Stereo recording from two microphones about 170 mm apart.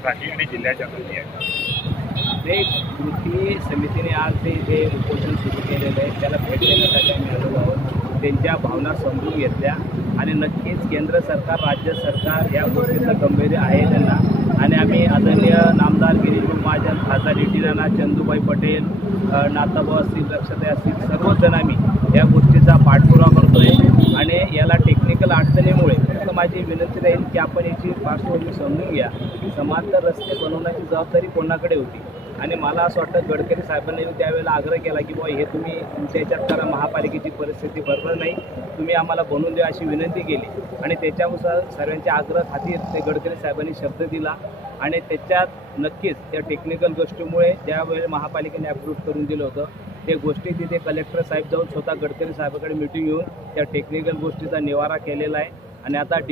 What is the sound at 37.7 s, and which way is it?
Speech, 15° right (ahead or behind).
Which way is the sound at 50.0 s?
20° right (ahead or behind).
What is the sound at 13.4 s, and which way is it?
Speech, 15° right (ahead or behind).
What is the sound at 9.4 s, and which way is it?
Speech, 15° right (ahead or behind).